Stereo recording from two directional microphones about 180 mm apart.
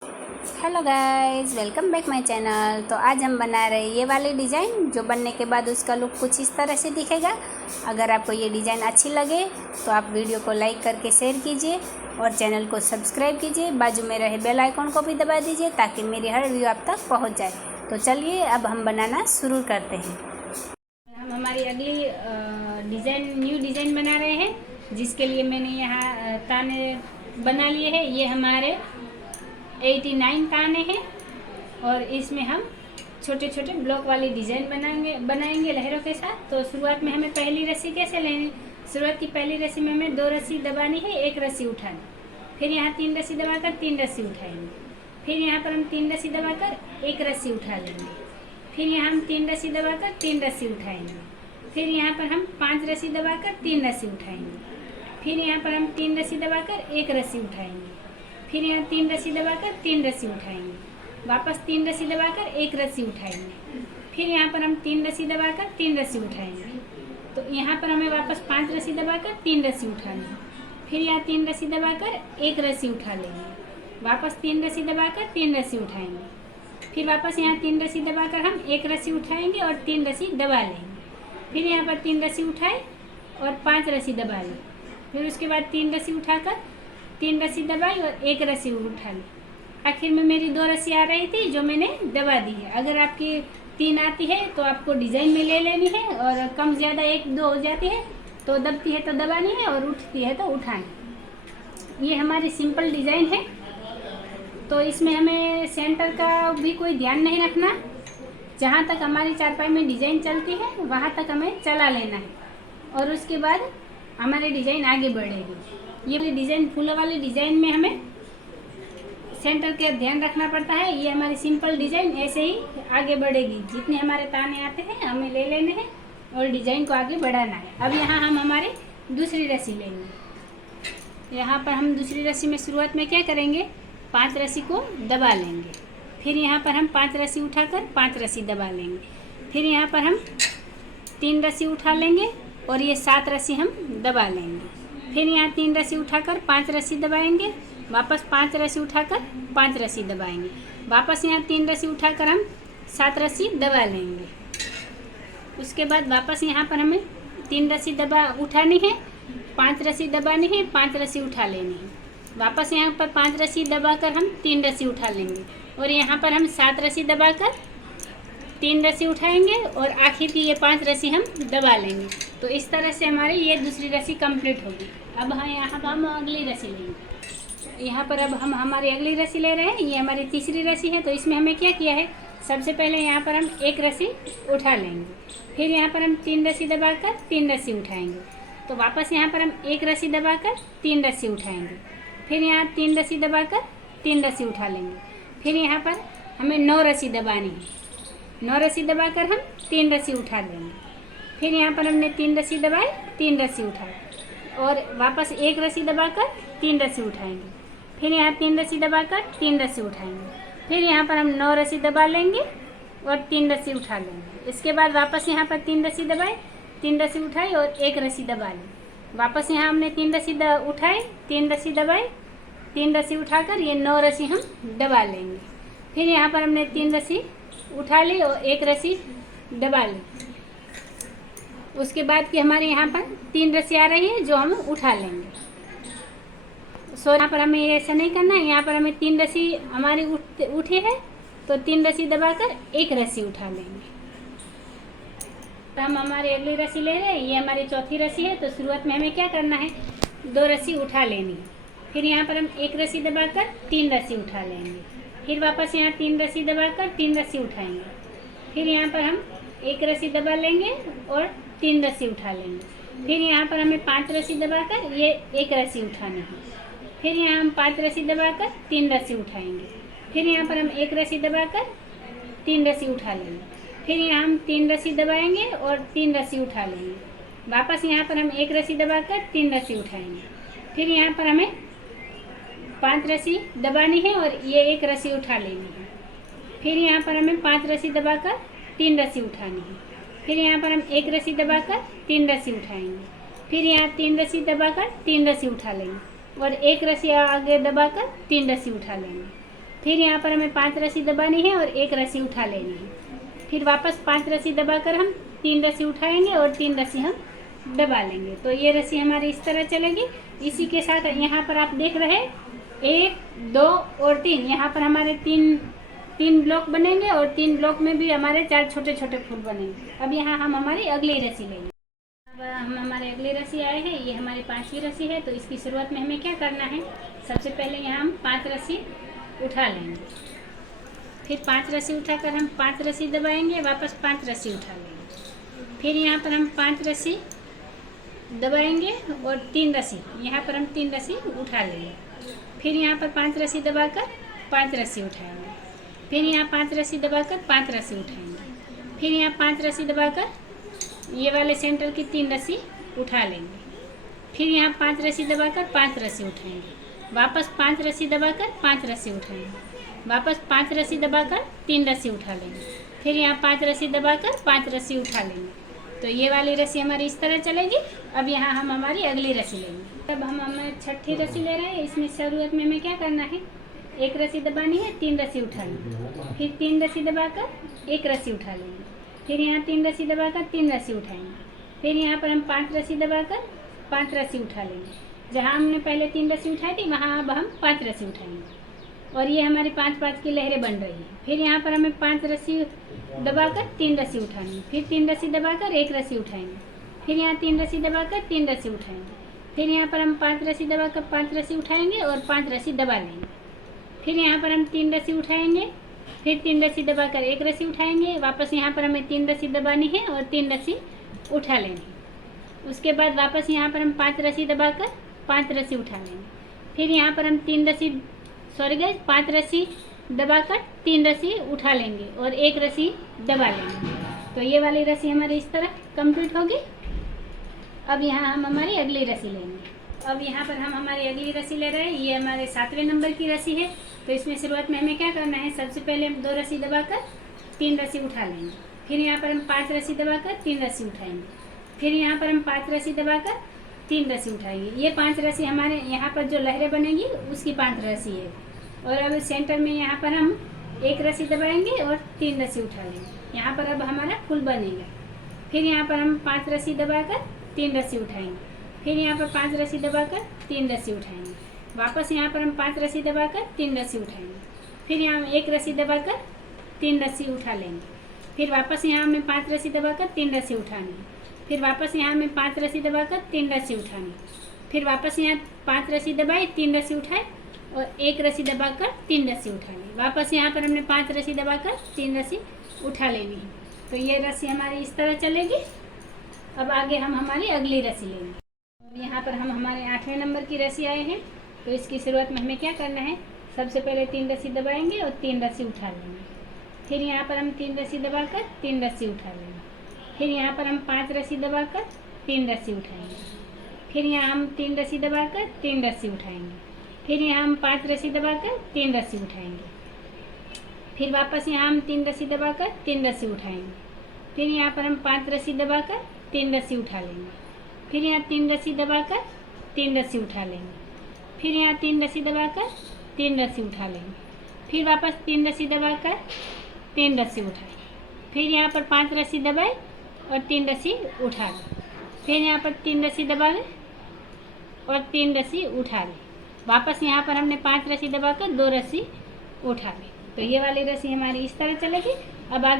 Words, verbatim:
Hello guys, welcome back my channel. तो आज हम बना रहे हैं ये वाली डिज़ाइन, जो बनने के बाद उसका लुक कुछ इस तरह से दिखेगा। अगर आपको ये डिज़ाइन अच्छी लगे तो आप वीडियो को लाइक करके शेयर कीजिए और चैनल को सब्सक्राइब कीजिए। बाजू में रहे बेल आइकॉन को भी दबा दीजिए ताकि मेरी हर वीडियो आप तक पहुँच जाए। तो चलिए अब हम बनाना शुरू करते हैं। हम हमारी अगली डिज़ाइन न्यू डिज़ाइन बना रहे हैं, जिसके लिए मैंने यहाँ ताने बना लिए हैं। ये हमारे नवासी ताने हैं और इसमें हम छोटे छोटे ब्लॉक वाली डिज़ाइन बनाएंगे बनाएंगे लहरों के साथ। तो शुरुआत में हमें पहली रस्सी कैसे लेनी, शुरुआत की पहली रस्सी में हमें दो रस्सी दबानी है, एक रस्सी उठानी, फिर यहाँ तीन रस्सी दबाकर तीन रस्सी उठाएंगे, फिर यहाँ पर हम तीन रस्सी दबाकर एक रस्सी उठा लेंगे, फिर यहाँ हम तीन रस्सी दबाकर तीन रस्सी उठाएंगे, फिर यहाँ पर हम पाँच रस्सी दबाकर तीन रस्सी उठाएंगे, फिर यहाँ पर हम तीन रस्सी दबाकर एक रस्सी उठाएंगे, फिर यहाँ तीन रस्सी दबाकर तीन रस्सी उठाएंगे, वापस तीन रस्सी दबाकर एक रस्सी उठाएंगे, फिर यहाँ पर हम तीन रस्सी दबाकर तीन रस्सी उठाएंगे। तो यहाँ पर हमें वापस पांच रस्सी दबाकर तीन रस्सी उठानी, फिर यहाँ तीन रस्सी दबाकर एक रस्सी उठा लेंगे, वापस तीन रस्सी दबाकर तीन रस्सी उठाएंगे, फिर वापस यहाँ तीन रस्सी दबाकर हम एक रस्सी उठाएंगे और तीन रस्सी दबा लेंगे, फिर यहाँ पर तीन रस्सी उठाए और पाँच रस्सी दबा लें, फिर उसके बाद तीन रस्सी उठाकर तीन रस्सी दबाई और एक रस्सी उठा ली। आखिर में मेरी दो रस्सी आ रही थी जो मैंने दबा दी है। अगर आपकी तीन आती है तो आपको डिज़ाइन में ले लेनी है, और कम ज़्यादा एक दो हो जाती है तो दबती है तो दबानी है और उठती है तो उठानी। ये हमारी सिंपल डिज़ाइन है, तो इसमें हमें सेंटर का भी कोई ध्यान नहीं रखना। जहाँ तक हमारी चारपाई में डिज़ाइन चलती है वहाँ तक हमें चला लेना है और उसके बाद हमारी डिज़ाइन आगे बढ़ेगी। ये वाली डिज़ाइन फूलों वाली डिज़ाइन में हमें सेंटर का ध्यान रखना पड़ता है। ये हमारी सिंपल डिज़ाइन ऐसे ही आगे बढ़ेगी। जितने हमारे ताने आते हैं हमें ले लेने हैं और डिज़ाइन को आगे बढ़ाना है। अब यहाँ हम हमारी दूसरी रस्सी लेंगे। यहाँ पर हम दूसरी रस्सी में शुरुआत में क्या करेंगे, पांच रस्सी को दबा लेंगे, फिर यहाँ पर हम पांच रस्सी उठाकर पांच रस्सी दबा लेंगे, फिर यहाँ पर हम तीन रस्सी उठा लेंगे और ये सात रस्सी हम दबा लेंगे, फिर यहाँ तीन रस्सी उठाकर पांच रस्सी दबाएंगे, वापस पांच रस्सी उठाकर पांच रस्सी दबाएंगे, वापस यहाँ तीन रस्सी उठाकर हम सात रस्सी दबा लेंगे। उसके बाद वापस यहाँ पर हमें तीन रस्सी दबा उठानी है, पांच रस्सी दबानी है, पांच रस्सी उठा लेनी है, वापस यहाँ पर पांच रस्सी दबाकर हम तीन रस्सी उठा लेंगे और यहाँ पर हम सात रस्सी दबाकर तीन रस्सी उठाएंगे और आखिर की ये पांच रस्सी हम दबा लेंगे। तो इस तरह से हमारी ये दूसरी रस्सी कंप्लीट होगी। अब हाँ यहाँ पर हम अगली रस्सी लेंगे। यहाँ पर अब हम हमारी अगली रस्सी ले रहे हैं। ये हमारी तीसरी रस्सी है। तो इसमें हमें क्या किया है, सबसे पहले यहाँ पर हम एक रस्सी उठा लेंगे, फिर यहाँ पर हम तीन रस्सी दबाकर तीन रस्सी उठाएंगे, तो वापस यहाँ पर हम एक रस्सी दबाकर तीन रस्सी उठाएंगे, फिर यहाँ तीन रस्सी दबाकर तीन रस्सी उठा लेंगे, फिर यहाँ पर हमें नौ रस्सी दबानी है, नौ रस्सी दबाकर हम तीन रस्सी उठा देंगे, फिर यहाँ पर हमने तीन रस्सी दबाई तीन रस्सी उठाए और वापस एक रस्सी दबाकर तीन रस्सी उठाएंगे, फिर यहाँ तीन रस्सी दबाकर तीन रस्सी उठाएंगे, फिर यहाँ पर हम नौ रस्सी दबा लेंगे और तीन रस्सी उठा लेंगे। इसके बाद वापस यहाँ पर तीन रस्सी दबाए तीन रस्सी उठाई और एक रस्सी दबा ली, वापस यहाँ हमने तीन रस्सी उठाए तीन रस्सी दबाई तीन रस्सी उठाकर ये नौ रस्सी हम दबा लेंगे, फिर यहाँ पर हमने तीन रस्सी उठा ली और एक रस्सी दबा ली। उसके बाद कि हमारे यहाँ पर तीन रस्सी आ रही है जो हम उठा लेंगे। सो यहाँ पर हमें ऐसा नहीं करना है। यहाँ पर हमें तीन रस्सी हमारी उठ उठी है तो तीन रस्सी दबाकर एक रस्सी उठा लेंगे। तो हम हमारी अगली रस्सी ले रहे हैं। ये हमारी चौथी रस्सी है। तो शुरुआत में हमें क्या करना है, दो रस्सी उठा लेनी है, फिर यहाँ पर हम एक रस्सी दबाकर तीन रस्सी उठा लेंगे, फिर वापस यहाँ तीन रस्सी दबाकर तीन रस्सी उठाएंगे, फिर यहाँ पर हम एक रस्सी दबा लेंगे और तीन रस्सी उठा लेंगे, फिर यहाँ पर हमें पांच रस्सी दबाकर ये एक रस्सी उठानी है, फिर यहाँ हम पांच रस्सी दबाकर तीन रस्सी उठाएंगे, फिर यहाँ पर हम एक रस्सी दबाकर तीन रस्सी उठा लेंगे, फिर यहाँ हम तीन रस्सी दबाएंगे और तीन रस्सी उठा लेंगे, वापस यहाँ पर हम एक रस्सी दबाकर तीन रस्सी उठाएंगे, फिर यहाँ पर हमें पांच रस्सी दबानी है और ये एक रस्सी उठा लेनी है, फिर यहाँ पर हमें पांच रस्सी दबाकर तीन रस्सी उठानी है। फिर यहाँ पर हम एक रस्सी दबाकर तीन रस्सी उठाएंगे। फिर यहाँ तीन रस्सी दबाकर तीन रस्सी उठा लेंगे और एक रस्सी आगे दबाकर तीन रस्सी उठा लेंगे। फिर यहाँ पर हमें पांच रस्सी दबानी है और एक रस्सी उठा लेनी है। फिर वापस पांच रस्सी दबाकर हम तीन रस्सी उठाएंगे और तीन रस्सी हम दबा लेंगे। तो ये रस्सी हमारी इस तरह चलेगी। इसी के साथ यहाँ पर आप देख रहे हैं एक, दो और तीन, यहाँ पर हमारे तीन तीन ब्लॉक बनेंगे और तीन ब्लॉक में भी हमारे चार छोटे छोटे फूल बनेंगे। अब यहाँ हम हमारी अगली रस्सी लेंगे। अब हम हमारे अगली रस्सी आए हैं, ये हमारी पांचवी रस्सी है। तो इसकी शुरुआत में हमें क्या करना है, सबसे पहले यहाँ हम पांच रस्सी उठा लेंगे। फिर पांच रस्सी उठाकर हम पांच रस्सी दबाएंगे, वापस पांच रस्सी उठा लेंगे। फिर यहाँ पर हम पांच रस्सी दबाएंगे और तीन रस्सी, यहाँ पर हम तीन रस्सी उठा लेंगे। फिर यहाँ पर पांच रस्सी दबाकर पांच रस्सी उठाएंगे। फिर यहाँ पांच रस्सी दबाकर पांच रस्सी उठाएंगे। फिर यहाँ पांच रस्सी दबाकर ये वाले सेंटर की तीन रस्सी उठा लेंगे। फिर यहाँ पांच रस्सी दबाकर पांच रस्सी उठाएंगे। वापस पांच रस्सी दबाकर पांच रस्सी उठाएंगे। वापस पांच रस्सी दबाकर तीन रस्सी उठा लेंगे। फिर यहाँ पांच रस्सी दबाकर पांच रस्सी उठा लेंगे। तो ये वाली रस्सी हमारी इस तरह चलेगी। अब यहाँ हम हमारी अगली रस्सी लेंगे। अब हम हमारी छठी रस्सी ले रहे हैं। इसमें शुरुआत में हमें क्या करना है, एक रस्सी दबानी है, तीन रस्सी उठा लेंगे। फिर तीन रस्सी दबाकर एक रस्सी उठा लेंगे। फिर यहाँ तीन रस्सी दबाकर तीन रस्सी उठाएंगे। फिर यहाँ पर हम पांच रस्सी दबाकर पांच रस्सी उठा लेंगे। जहाँ हमने पहले तीन रस्सी उठाई थी वहाँ अब हम पांच रस्सी उठाएंगे और ये हमारी पांच पांच की लहरें बन रही हैं। फिर यहाँ पर हमें पांच रस्सी दबाकर तीन रस्सी उठानी है। फिर तीन रस्सी दबाकर एक रस्सी उठाएंगे। फिर यहाँ तीन रस्सी दबाकर तीन रस्सी उठाएंगे। फिर यहाँ पर हम पांच रस्सी दबाकर पांच रस्सी उठाएंगे और पांच रस्सी दबा लेंगे। फिर यहाँ पर हम तीन रस्सी उठाएंगे। फिर तीन रस्सी दबाकर एक रस्सी उठाएंगे। वापस यहाँ पर हमें तीन रस्सी दबानी है और तीन रस्सी उठा लेंगे। उसके बाद वापस यहाँ पर हम पांच रस्सी दबाकर पांच रस्सी उठा लेंगे। फिर यहाँ पर हम तीन रस्सी सॉरी गाइस पांच रस्सी दबाकर तीन रस्सी उठा लेंगे और एक रस्सी दबा लेंगे। तो ये वाली रस्सी हमारी इस तरह कंप्लीट होगी। अब यहाँ हम हमारी अगली रस्सी लेंगे। अब यहाँ पर हम हमारी अगली रस्सी ले रहे हैं। ये हमारे सातवें नंबर की रस्सी है। तो इसमें शुरुआत में हमें क्या करना है, सबसे पहले हम दो रस्सी दबाकर तीन रस्सी उठा लेंगे। फिर यहाँ पर हम पांच रस्सी दबाकर तीन रस्सी उठाएंगे। फिर यहाँ पर हम पांच रस्सी दबाकर तीन रस्सी उठाएंगे। ये पांच रस्सी हमारे यहाँ पर जो लहरें बनेगी उसकी पांच रस्सी है। और अब सेंटर में यहाँ पर हम एक रस्सी दबाएंगे और तीन रस्सी उठा लेंगे। यहाँ पर अब हमारा फूल बनेगा। फिर यहाँ पर हम पांच रस्सी दबाकर तीन रस्सी उठाएंगे। फिर यहाँ पर पांच रस्सी दबाकर तीन रस्सी उठाएंगे। वापस यहाँ पर हम पांच रस्सी दबाकर तीन रस्सी उठाएंगे। फिर यहाँ एक रस्सी दबाकर तीन रस्सी उठा लेंगे। फिर वापस यहाँ हमें पांच रस्सी दबाकर तीन रस्सी उठानी है। फिर वापस यहाँ हमें पांच रस्सी दबाकर तीन रस्सी उठानी। फिर वापस यहाँ पांच रस्सी दबाई, तीन रस्सी उठाए और एक रस्सी दबाकर तीन रस्सी उठा ली। वापस यहाँ पर हमने पांच रस्सी दबाकर तीन रस्सी उठा लेनी है। तो ये रस्सी हमारी इस तरह चलेगी। अब आगे हम हमारी अगली रस्सी लेंगे। अब यहाँ पर हम हमारे आठवें नंबर की रस्सी आए हैं। तो इसकी शुरुआत में हमें क्या करना है, सबसे पहले तीन रस्सी दबाएंगे और तीन रस्सी उठा लेंगे। फिर यहाँ पर हम तीन रस्सी दबाकर तीन रस्सी उठा लेंगे। फिर यहाँ पर हम पांच रस्सी दबाकर तीन रस्सी उठाएंगे। फिर यहाँ हम तीन रस्सी दबाकर तीन रस्सी उठाएंगे। फिर यहाँ हम पांच रस्सी दबाकर तीन रस्सी उठाएंगे। फिर वापस यहाँ हम तीन रस्सी दबाकर तीन रस्सी उठाएंगे। फिर यहाँ पर हम पांच रस्सी दबाकर तीन रस्सी उठा लेंगे। फिर यहाँ तीन रस्सी दबाकर तीन रस्सी उठा लेंगे। फिर यहाँ तीन रस्सी दबाकर तीन रस्सी उठा लेंगे। फिर वापस तीन रस्सी दबाकर तीन रस्सी उठाए। फिर यहाँ पर पांच रस्सी दबाए और तीन रस्सी उठा लें। फिर यहाँ पर तीन रस्सी दबा लें और तीन रस्सी उठा लें। वापस यहाँ पर हमने पांच रस्सी दबाकर दो रस्सी उठा लें। तो ये वाली रस्सी हमारी इस तरह चलेगी। अब आगे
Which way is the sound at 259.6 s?
35° right (ahead or behind).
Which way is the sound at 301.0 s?
20° right (ahead or behind).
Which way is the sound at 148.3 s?
15° right (ahead or behind).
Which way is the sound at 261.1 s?
35° right (ahead or behind).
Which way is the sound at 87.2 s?
35° right (ahead or behind).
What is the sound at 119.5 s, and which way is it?
A woman's voice, 30° right (ahead or behind).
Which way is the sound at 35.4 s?
35° right (ahead or behind).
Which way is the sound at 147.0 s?
30° right (ahead or behind).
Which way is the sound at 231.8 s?
30° right (ahead or behind).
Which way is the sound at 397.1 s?
25° right (ahead or behind).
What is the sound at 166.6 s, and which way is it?
A woman's voice, 35° right (ahead or behind).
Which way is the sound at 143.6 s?
30° right (ahead or behind).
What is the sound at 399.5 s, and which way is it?
A woman's voice, 25° right (ahead or behind).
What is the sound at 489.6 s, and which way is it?
A woman's voice, 40° right (ahead or behind).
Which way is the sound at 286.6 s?
35° right (ahead or behind).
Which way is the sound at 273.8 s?
40° right (ahead or behind).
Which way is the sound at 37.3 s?
35° right (ahead or behind).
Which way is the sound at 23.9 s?
35° right (ahead or behind).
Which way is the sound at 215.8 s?
15° right (ahead or behind).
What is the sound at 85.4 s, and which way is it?
A woman's voice, 35° right (ahead or behind).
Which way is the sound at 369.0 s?
15° right (ahead or behind).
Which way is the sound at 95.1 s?
35° right (ahead or behind).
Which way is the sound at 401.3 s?
30° right (ahead or behind).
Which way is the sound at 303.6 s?
20° right (ahead or behind).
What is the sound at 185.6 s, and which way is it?
A woman's voice, 30° right (ahead or behind).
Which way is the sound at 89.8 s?
35° right (ahead or behind).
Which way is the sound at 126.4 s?
30° right (ahead or behind).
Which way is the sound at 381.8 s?
30° right (ahead or behind).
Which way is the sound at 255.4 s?
35° right (ahead or behind).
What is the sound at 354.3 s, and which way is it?
A woman's voice, 35° right (ahead or behind).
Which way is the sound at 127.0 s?
20° right (ahead or behind).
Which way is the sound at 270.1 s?
35° right (ahead or behind).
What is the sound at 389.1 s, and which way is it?
A woman's voice, 30° right (ahead or behind).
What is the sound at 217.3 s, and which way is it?
A woman's voice, 5° right (ahead or behind).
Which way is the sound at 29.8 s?
35° right (ahead or behind).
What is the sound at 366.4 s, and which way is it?
A woman's voice, 35° right (ahead or behind).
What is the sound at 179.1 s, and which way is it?
A woman's voice, 35° right (ahead or behind).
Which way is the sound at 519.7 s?
40° right (ahead or behind).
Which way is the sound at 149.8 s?
35° right (ahead or behind).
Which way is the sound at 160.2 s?
35° right (ahead or behind).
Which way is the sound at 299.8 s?
35° right (ahead or behind).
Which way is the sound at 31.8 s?
35° right (ahead or behind).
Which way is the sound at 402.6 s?
30° right (ahead or behind).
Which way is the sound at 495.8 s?
35° right (ahead or behind).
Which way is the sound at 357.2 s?
30° right (ahead or behind).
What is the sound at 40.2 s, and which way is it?
A woman's voice, 45° right (ahead or behind).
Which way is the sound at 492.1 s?
35° right (ahead or behind).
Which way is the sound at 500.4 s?
35° right (ahead or behind).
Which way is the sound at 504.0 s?
35° right (ahead or behind).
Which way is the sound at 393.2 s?
35° right (ahead or behind).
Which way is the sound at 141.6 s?
35° right (ahead or behind).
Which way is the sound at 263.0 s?
35° right (ahead or behind).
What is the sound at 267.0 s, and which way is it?
A woman's voice, 35° right (ahead or behind).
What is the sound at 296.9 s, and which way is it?
A woman's voice, 25° right (ahead or behind).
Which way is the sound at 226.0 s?
20° right (ahead or behind).